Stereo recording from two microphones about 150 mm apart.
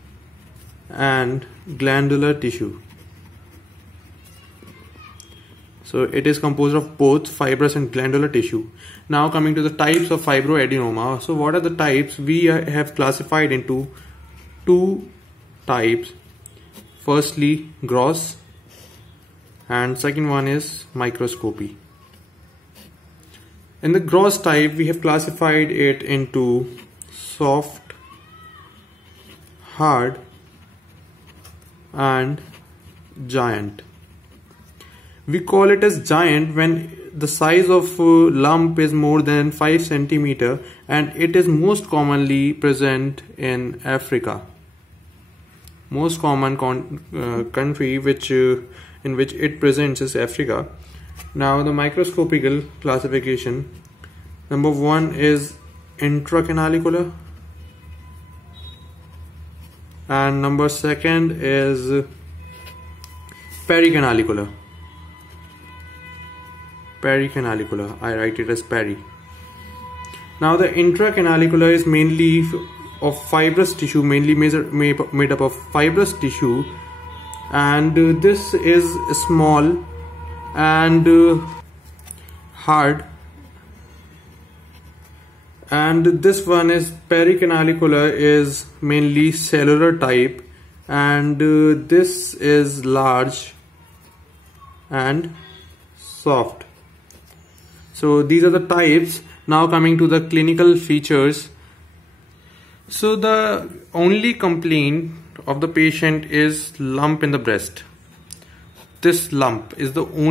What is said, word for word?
and glandular tissue. So it is composed of both fibrous and glandular tissue. Now coming to the types of fibroadenoma. So what are the types? We have classified into two types. Firstly, gross, and second one is microscopy. In the gross type, we have classified it into soft, hard, and giant. We call it as giant when the size of uh, lump is more than five centimeter, and it is most commonly present in Africa. Most common con uh, country which uh, in which it presents is Africa. Now the microscopical classification. Number one is intracanalicular, and number second is pericanalicular. Pericanalicular, I write it as peri. Now the intracanalicular is mainly of fibrous tissue, mainly made up of fibrous tissue, and uh, this is small and uh, hard, and this one is pericanalicular, is mainly cellular type, and uh, this is large and soft. So these are the types. Now coming to the clinical features. So the only complaint of the patient is lump in the breast. This lump is the only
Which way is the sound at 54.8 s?
20° left (ahead or behind).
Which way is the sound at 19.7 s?
5° left (ahead or behind).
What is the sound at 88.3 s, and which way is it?
Speech, 15° left (ahead or behind).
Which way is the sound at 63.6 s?
15° left (ahead or behind).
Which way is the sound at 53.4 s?
20° left (ahead or behind).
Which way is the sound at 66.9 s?
5° left (ahead or behind).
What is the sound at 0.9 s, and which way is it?
A man's voice, 15° left (ahead or behind).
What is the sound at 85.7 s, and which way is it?
Speech, 15° left (ahead or behind).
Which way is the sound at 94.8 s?
10° left (ahead or behind).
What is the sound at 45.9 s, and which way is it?
Speech, 5° left (ahead or behind).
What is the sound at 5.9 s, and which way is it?
A man's voice, 10° left (ahead or behind).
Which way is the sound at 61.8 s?
20° left (ahead or behind).